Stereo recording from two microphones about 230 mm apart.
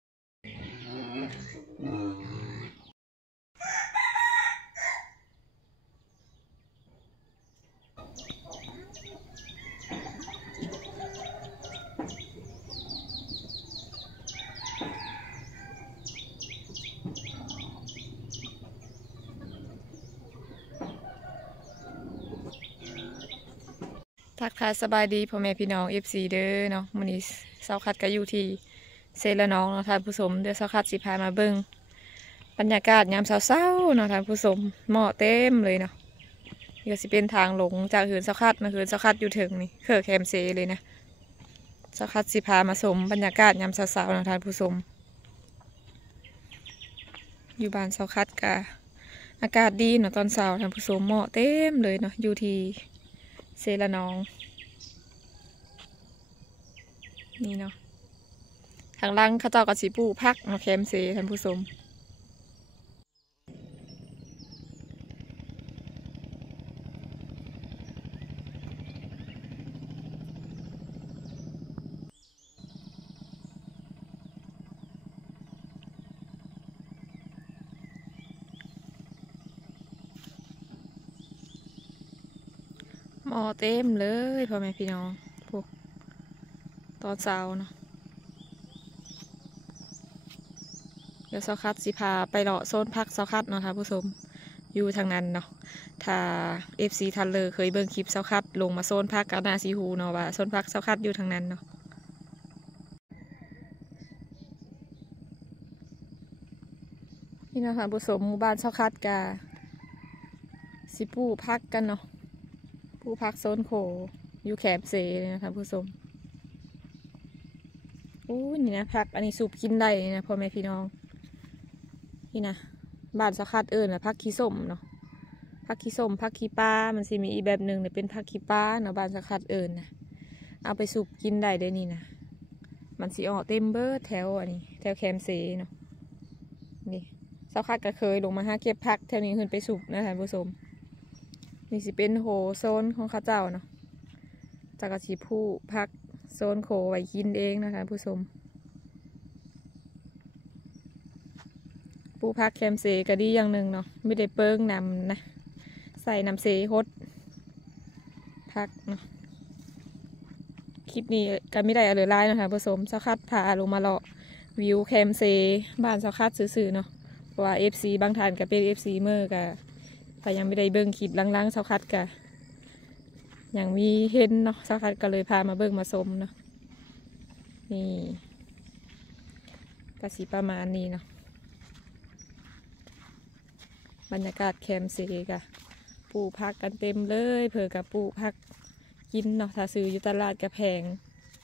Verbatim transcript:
ทักทายสบายดีพ่อแม่พี่น้อง เอฟ ซี เด้อเนาะมื้อนี้เซาคัดก็อยู่ที่เซละน้องเนาะท่านผู้ชมเดี๋ยวเซาคัดสิพามาเบิ่งบรรยากาศยามเช้าๆเนาะท่านผู้ชมหม้อเต็มเลยเนาะนี่ก็สิเป็นทางลงจากเฮือนเซาคัดมาเฮือนเซาคัดอยู่ถึงนี่เคือแคมเซเลยนะเซาคัดสิพามาชมบรรยากาศยามเช้าๆเนาะท่านผู้ชมอยู่บ้านเซาคัดก็อากาศดีเนาะตอนเช้าท่านผู้ชมหม้อเต็มเลยเนาะอยู่ที่เซละน้องนี่เนาะทางล่างข้าเจ้ากับสีปูพักเนาะแคมเซท่านผู้ชมหม้อเต็มเลยพ่อแม่พี่น้องพวกตอนเช้าเนาะเดี๋ยวเซาคัดสิพาไปเลาะโซนพักเซาคัดเนาะท่านผู้ชมอยู่ทางนั้นเนาะถ้า เอฟ ซี ทันเลยเคยเบิ่งคลิปเซาคัดลงมาโซนพักกับนาซีฮูเนาะว่าโซนพักเซาคัดอยู่ทางนั้นเนาะนี่นะท่านผู้ชมหมู่บ้านเซาคัดกะสิปูพักกันเนาะผู้พักโซนโขอยู่แคมเซเลยนะท่านผู้ชมโอ้นี่นะพักอันนี้สูบกินได้นะพ่อแม่พี่น้องนี่นะบ้านเซาคัดเอิญนะพักขี้ส้มเนาะพักขี้ส้มพักขี้ปลามันสิมีอีกแบบหนึ่งเนี่ยเป็นพักขี้ปลาเนาะบ้านเซาคัดเอิญนะเอาไปสูบกินได้ได้นี่นะมันสิออกเต็มเบอร์แถวอันนี้แถวแคมเซเนาะนี่เซาคัดก็เคยลงมาหาเก็บพักแถวนี้ขึ้นไปสูบนะท่านผู้ชมนี่สิเป็นโหโซนของข้าเจ้าเนาะจากกระชีผู้พักโซนโคไว้กินเองนะคะผู้ชมผู้พักแคมเซก็ดีอย่างหนึ่งเนาะไม่ได้เปิ้งนำนะใส่น้ำเซฮดพักเนาะคลิปนี้ก็ไม่ได้อะไรร้ายนะคะผู้ชมเซาคัดพาลงมาเลาะวิวแคมเซบ้านเซาคัดซื่อๆเนาะเพราะว่า เอฟ ซี บางท่านก็เป็น เอฟ ซี เมื่อก็แต่ยังไม่ได้เบิ่งคลิปล้างๆเซาคัดกะยังมีเห็นเนาะเซาคัดก็เลยพามาเบิ่งมาชมเนาะนี่กะสีประมาณนี้เนาะบรรยากาศแคมเซกะปลูกผักกันเต็มเลยเผื่อกับปลูกผักกินเนาะถ้าซื้ออยู่ตลาดกะแพง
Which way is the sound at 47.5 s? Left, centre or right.
Centre.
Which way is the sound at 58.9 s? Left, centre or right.
Centre.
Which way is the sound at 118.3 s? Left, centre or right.
Left.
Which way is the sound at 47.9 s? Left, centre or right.
Centre.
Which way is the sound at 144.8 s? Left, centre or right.
Centre.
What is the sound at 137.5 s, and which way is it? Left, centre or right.
A woman's voice, centre.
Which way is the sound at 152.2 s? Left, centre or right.
Centre.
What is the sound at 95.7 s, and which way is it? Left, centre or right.
Speech, centre.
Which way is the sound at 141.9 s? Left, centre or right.
Centre.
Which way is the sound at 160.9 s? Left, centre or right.
Left.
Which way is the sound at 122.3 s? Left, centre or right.
Centre.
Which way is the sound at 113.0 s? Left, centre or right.
Centre.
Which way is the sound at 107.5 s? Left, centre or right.
Centre.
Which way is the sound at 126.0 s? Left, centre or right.
Centre.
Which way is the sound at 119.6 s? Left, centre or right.
Centre.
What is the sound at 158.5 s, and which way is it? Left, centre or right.
Speech, centre.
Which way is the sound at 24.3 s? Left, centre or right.
Centre.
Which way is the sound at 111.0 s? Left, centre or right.
Centre.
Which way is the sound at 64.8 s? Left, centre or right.
Right.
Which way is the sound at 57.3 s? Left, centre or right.
Centre.